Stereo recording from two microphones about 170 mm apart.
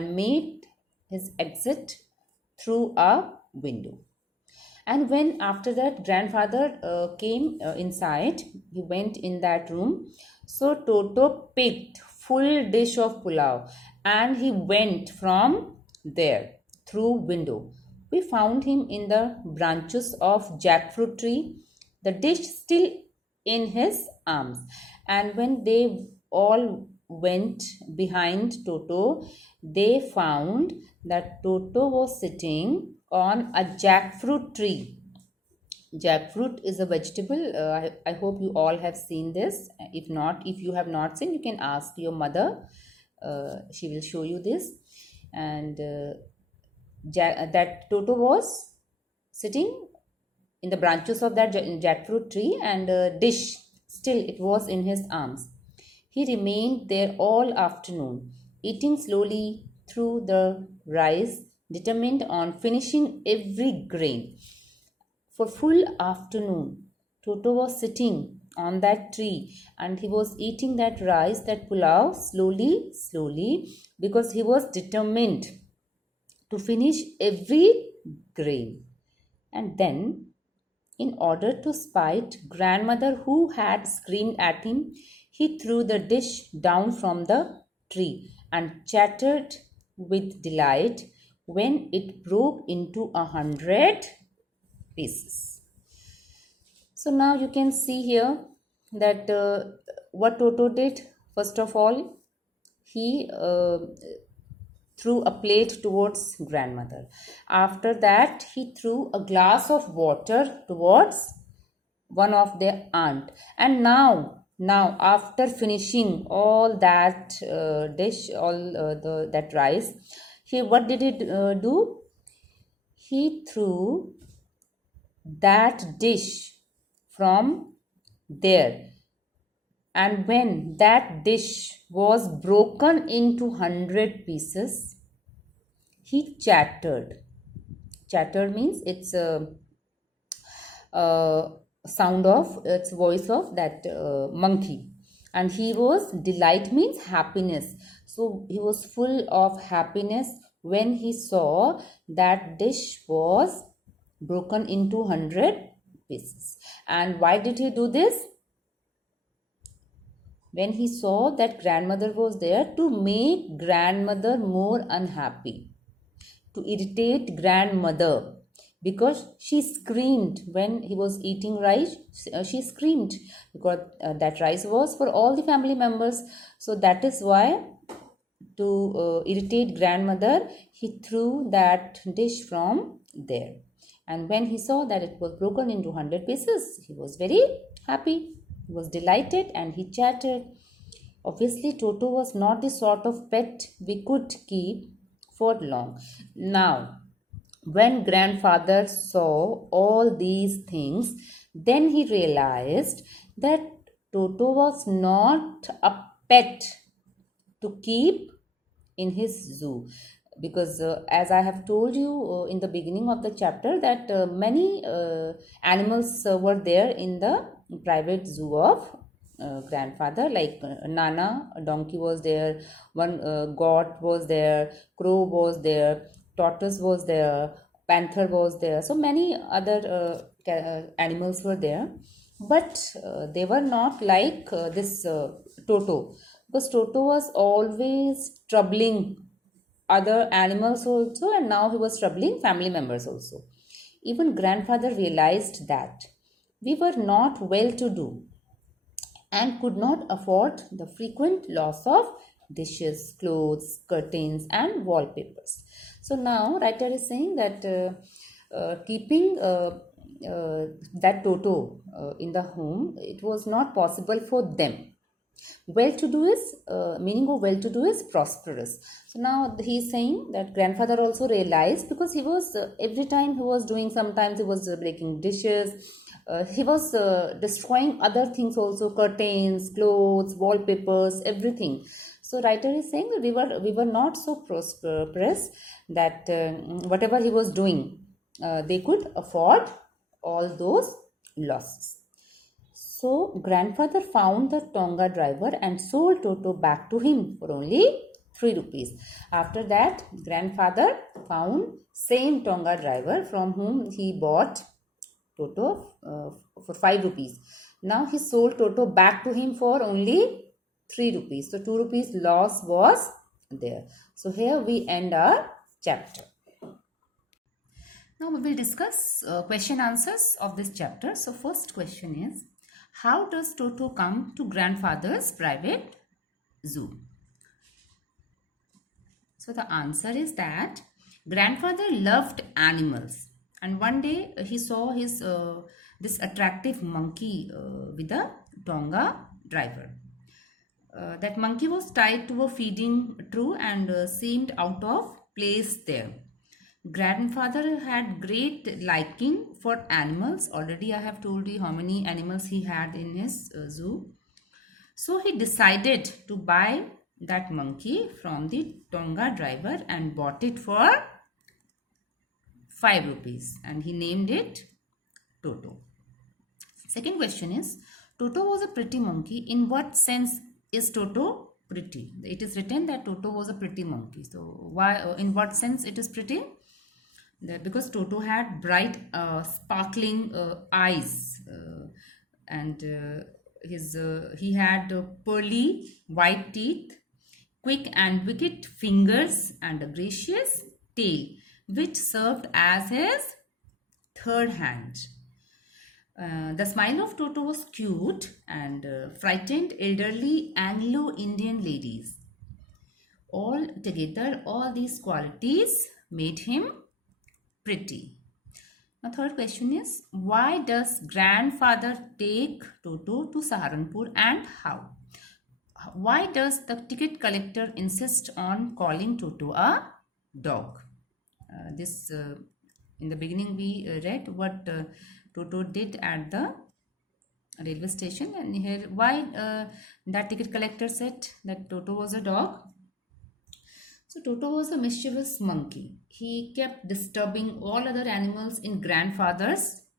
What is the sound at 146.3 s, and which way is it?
Speech, 25° left (ahead or behind).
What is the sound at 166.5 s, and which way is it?
A woman's voice, 30° left (ahead or behind).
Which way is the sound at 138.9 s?
20° right (ahead or behind).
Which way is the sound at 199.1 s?
35° left (ahead or behind).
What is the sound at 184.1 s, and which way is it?
Speech, 35° left (ahead or behind).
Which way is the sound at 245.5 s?
35° left (ahead or behind).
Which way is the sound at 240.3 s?
35° left (ahead or behind).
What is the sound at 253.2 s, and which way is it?
A woman's voice, 35° left (ahead or behind).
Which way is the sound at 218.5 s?
35° left (ahead or behind).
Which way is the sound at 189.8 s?
30° left (ahead or behind).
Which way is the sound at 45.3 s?
15° right (ahead or behind).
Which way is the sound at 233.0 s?
30° left (ahead or behind).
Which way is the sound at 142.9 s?
30° left (ahead or behind).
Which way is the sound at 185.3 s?
30° left (ahead or behind).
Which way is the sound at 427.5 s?
65° left (ahead or behind).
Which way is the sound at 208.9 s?
35° left (ahead or behind).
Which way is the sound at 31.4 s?
35° left (ahead or behind).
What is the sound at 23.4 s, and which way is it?
Speech, 35° left (ahead or behind).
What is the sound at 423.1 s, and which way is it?
A woman's voice, 60° left (ahead or behind).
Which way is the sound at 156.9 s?
30° left (ahead or behind).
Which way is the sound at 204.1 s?
35° left (ahead or behind).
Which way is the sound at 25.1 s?
35° left (ahead or behind).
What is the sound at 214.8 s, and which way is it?
Speech, 35° left (ahead or behind).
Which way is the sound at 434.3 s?
60° left (ahead or behind).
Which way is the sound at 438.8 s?
55° left (ahead or behind).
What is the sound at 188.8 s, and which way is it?
Speech, 35° left (ahead or behind).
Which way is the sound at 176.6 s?
30° left (ahead or behind).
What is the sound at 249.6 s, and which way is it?
A woman's voice, 30° left (ahead or behind).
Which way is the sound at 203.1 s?
35° left (ahead or behind).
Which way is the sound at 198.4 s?
35° left (ahead or behind).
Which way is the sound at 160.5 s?
30° left (ahead or behind).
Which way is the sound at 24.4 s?
20° right (ahead or behind).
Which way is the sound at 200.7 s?
35° left (ahead or behind).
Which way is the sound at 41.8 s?
40° left (ahead or behind).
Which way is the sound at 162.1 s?
30° left (ahead or behind).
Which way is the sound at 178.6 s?
35° left (ahead or behind).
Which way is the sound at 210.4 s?
35° left (ahead or behind).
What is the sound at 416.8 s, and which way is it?
A woman's voice, 60° left (ahead or behind).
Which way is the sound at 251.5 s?
35° left (ahead or behind).